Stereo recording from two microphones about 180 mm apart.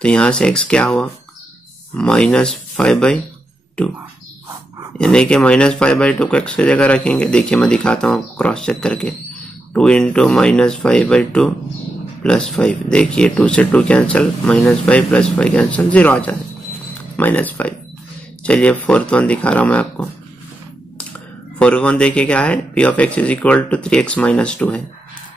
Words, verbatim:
तो यहां से x क्या हुआ माइनस फाइव बाई टू, यानी कि माइनस फाइव बाई टू को x की जगह रखेंगे। देखिए मैं दिखाता हूँ आपको क्रॉस चेक करके, two into minus five by two plus five, देखिए टू से to cancel, minus five plus five cancel, zero आ जाए माइनस फाइव। चलिए फोर्थ वन दिखा रहा हूं मैं आपको। फोर्थ वन देखिए क्या है, P of x is equal to three x minus two है।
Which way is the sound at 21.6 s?
5° left (ahead or behind).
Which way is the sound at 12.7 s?
5° left (ahead or behind).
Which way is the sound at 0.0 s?
5° left (ahead or behind).